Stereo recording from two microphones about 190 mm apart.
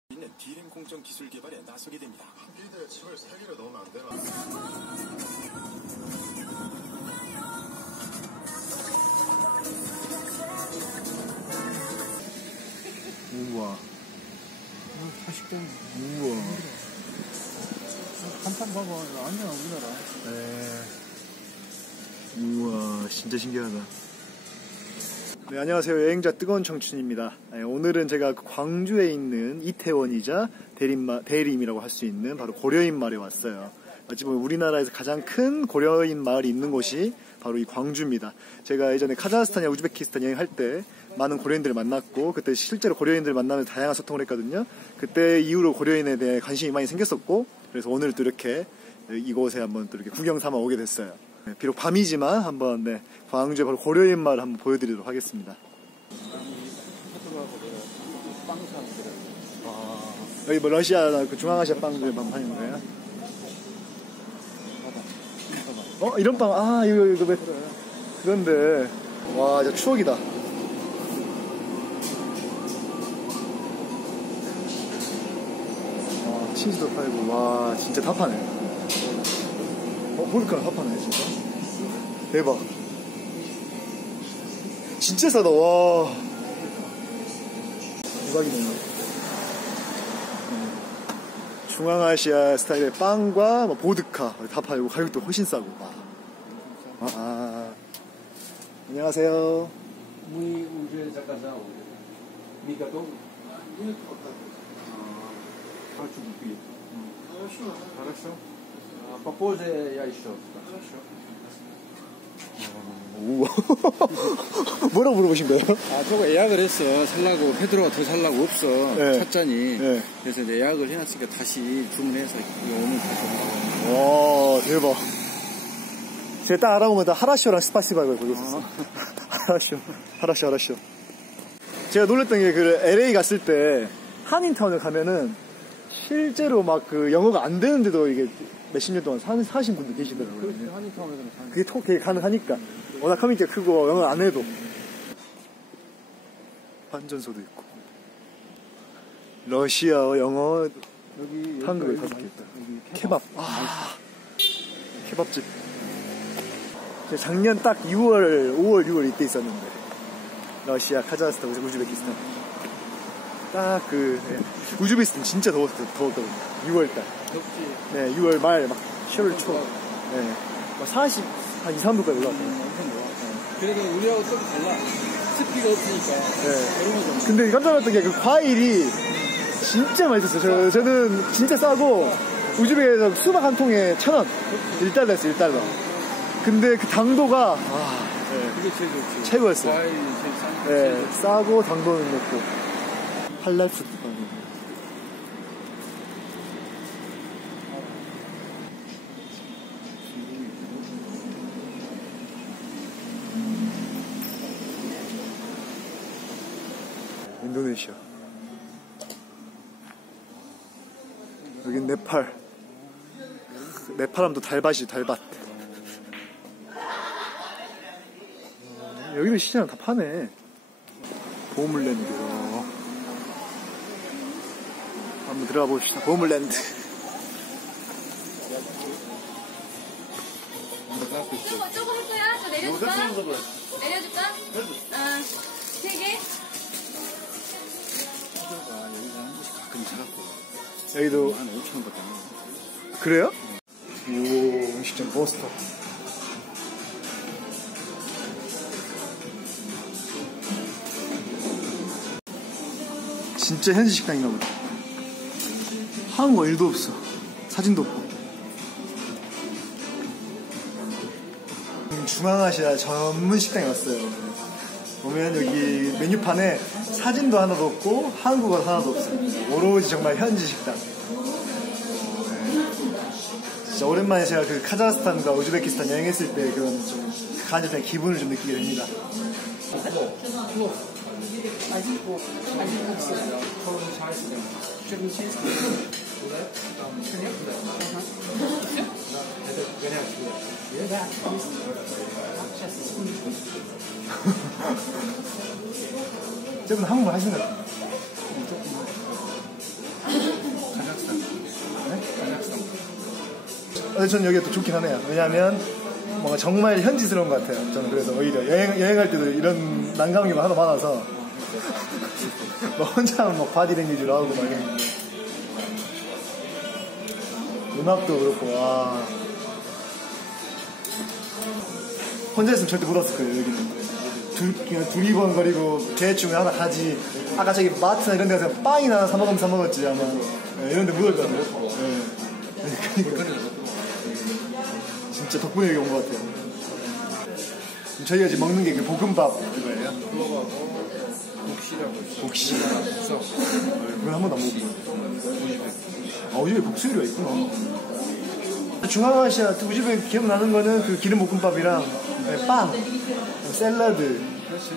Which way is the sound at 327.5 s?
5° left (ahead or behind).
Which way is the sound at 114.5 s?
Centre (ahead or behind).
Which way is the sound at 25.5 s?
5° left (ahead or behind).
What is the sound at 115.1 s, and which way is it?
Speech, 35° left (ahead or behind).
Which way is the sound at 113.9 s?
10° right (ahead or behind).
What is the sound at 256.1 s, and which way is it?
Speech, centre (ahead or behind).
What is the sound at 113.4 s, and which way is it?
Speech, 10° left (ahead or behind).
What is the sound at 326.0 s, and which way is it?
Speech, centre (ahead or behind).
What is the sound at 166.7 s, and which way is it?
Speech, 10° left (ahead or behind).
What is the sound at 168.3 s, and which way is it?
Speech, 10° left (ahead or behind).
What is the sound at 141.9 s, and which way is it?
Speech, 10° left (ahead or behind).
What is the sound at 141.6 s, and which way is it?
Speech, 15° left (ahead or behind).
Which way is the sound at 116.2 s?
50° left (ahead or behind).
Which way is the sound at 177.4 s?
10° left (ahead or behind).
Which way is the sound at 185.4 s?
5° left (ahead or behind).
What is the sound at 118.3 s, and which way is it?
Speech, 50° left (ahead or behind).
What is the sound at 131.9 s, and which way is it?
Speech, centre (ahead or behind).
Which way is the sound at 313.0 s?
5° right (ahead or behind).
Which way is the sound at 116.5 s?
35° left (ahead or behind).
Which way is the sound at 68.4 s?
10° left (ahead or behind).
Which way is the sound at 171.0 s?
10° left (ahead or behind).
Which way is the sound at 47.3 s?
5° left (ahead or behind).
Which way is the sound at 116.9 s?
50° left (ahead or behind).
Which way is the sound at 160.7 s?
10° left (ahead or behind).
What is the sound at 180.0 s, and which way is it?
Speech, 10° left (ahead or behind).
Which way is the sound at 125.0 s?
60° left (ahead or behind).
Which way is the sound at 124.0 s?
10° right (ahead or behind).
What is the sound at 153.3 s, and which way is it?
Speech, 5° right (ahead or behind).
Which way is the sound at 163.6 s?
10° left (ahead or behind).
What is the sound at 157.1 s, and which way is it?
Speech, 10° left (ahead or behind).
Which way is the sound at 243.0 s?
Centre (ahead or behind).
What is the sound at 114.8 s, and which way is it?
Speech, 15° left (ahead or behind).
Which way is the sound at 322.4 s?
5° right (ahead or behind).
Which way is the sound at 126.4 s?
10° right (ahead or behind).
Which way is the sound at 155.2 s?
10° left (ahead or behind).